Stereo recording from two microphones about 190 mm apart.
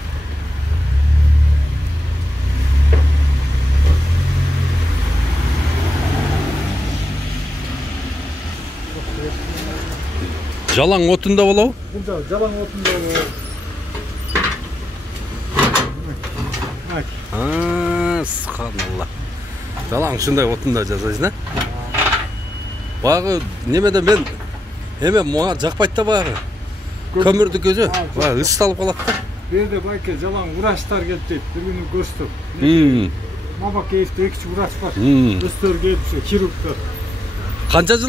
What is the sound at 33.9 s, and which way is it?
Speech, 50° right (ahead or behind).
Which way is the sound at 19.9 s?
15° right (ahead or behind).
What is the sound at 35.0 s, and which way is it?
Speech, 30° right (ahead or behind).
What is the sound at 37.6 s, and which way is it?
Speech, 25° right (ahead or behind).